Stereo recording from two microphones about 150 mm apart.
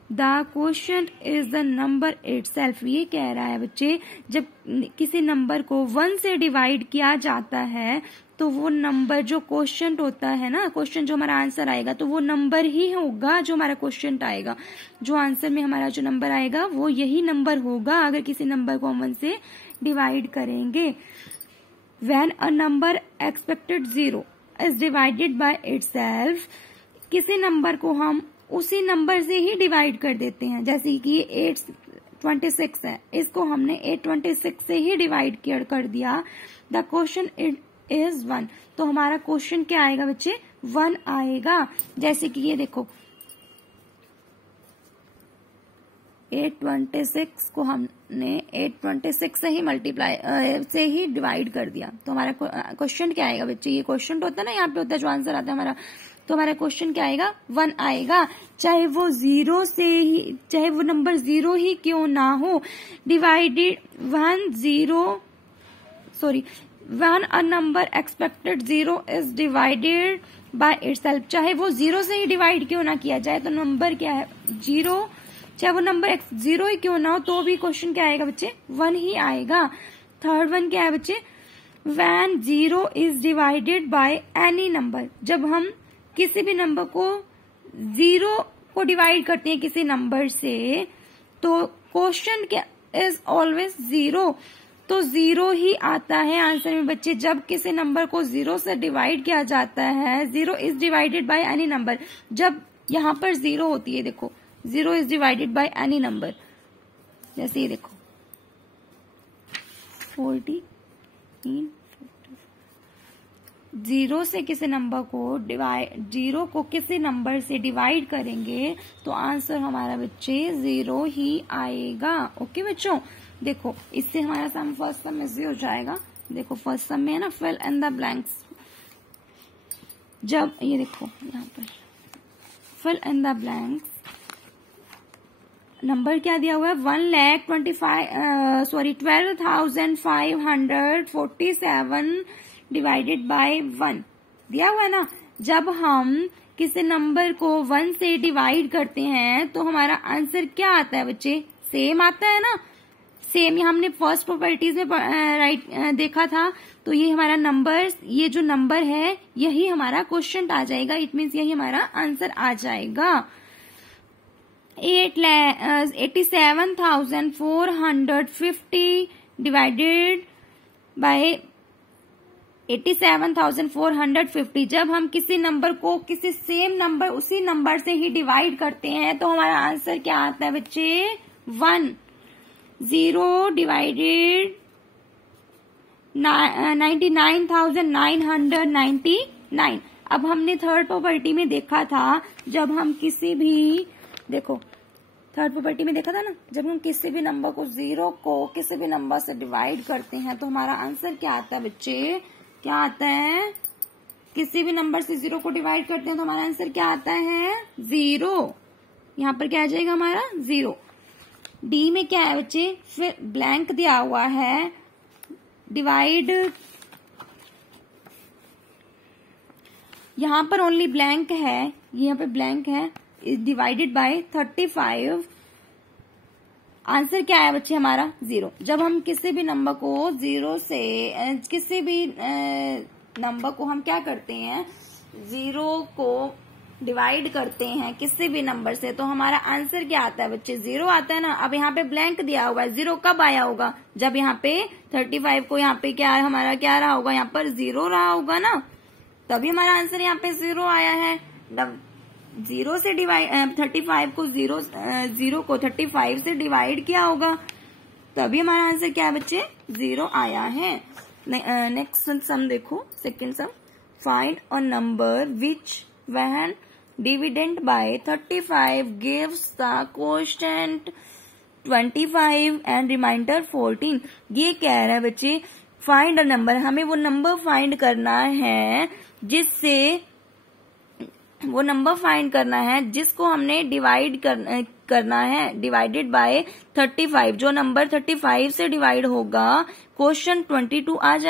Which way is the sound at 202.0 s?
20° left (ahead or behind).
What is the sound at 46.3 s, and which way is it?
A woman's voice, 15° right (ahead or behind).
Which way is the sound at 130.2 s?
Centre (ahead or behind).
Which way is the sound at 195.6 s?
15° left (ahead or behind).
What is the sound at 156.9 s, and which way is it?
A woman's voice, 5° left (ahead or behind).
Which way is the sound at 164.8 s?
5° left (ahead or behind).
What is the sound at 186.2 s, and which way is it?
Speech, 10° left (ahead or behind).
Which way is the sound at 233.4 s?
20° left (ahead or behind).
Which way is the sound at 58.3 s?
15° right (ahead or behind).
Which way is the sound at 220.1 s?
10° left (ahead or behind).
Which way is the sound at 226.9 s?
10° left (ahead or behind).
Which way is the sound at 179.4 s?
5° right (ahead or behind).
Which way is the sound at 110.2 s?
20° right (ahead or behind).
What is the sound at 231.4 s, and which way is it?
Speech, 40° right (ahead or behind).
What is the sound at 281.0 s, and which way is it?
A woman's voice, 5° left (ahead or behind).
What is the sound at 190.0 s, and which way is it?
A woman's voice, centre (ahead or behind).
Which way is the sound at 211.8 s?
30° right (ahead or behind).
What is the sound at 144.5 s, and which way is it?
A woman's voice, 20° left (ahead or behind).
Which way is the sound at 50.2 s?
20° right (ahead or behind).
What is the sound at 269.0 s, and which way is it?
A woman's voice, 20° left (ahead or behind).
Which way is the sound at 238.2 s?
10° left (ahead or behind).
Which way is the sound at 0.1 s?
10° left (ahead or behind).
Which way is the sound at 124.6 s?
25° left (ahead or behind).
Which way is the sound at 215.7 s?
20° left (ahead or behind).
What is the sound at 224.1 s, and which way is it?
A woman's voice, 15° left (ahead or behind).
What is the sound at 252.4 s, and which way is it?
A woman's voice, 15° left (ahead or behind).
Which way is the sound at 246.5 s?
10° left (ahead or behind).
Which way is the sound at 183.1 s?
5° left (ahead or behind).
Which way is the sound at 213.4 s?
20° left (ahead or behind).